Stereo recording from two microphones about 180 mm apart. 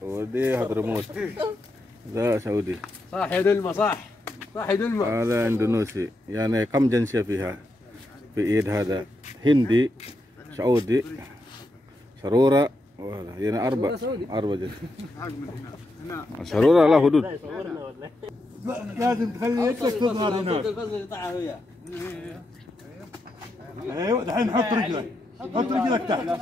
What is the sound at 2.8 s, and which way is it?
Speech, 5° left (ahead or behind).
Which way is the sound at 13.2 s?
20° right (ahead or behind).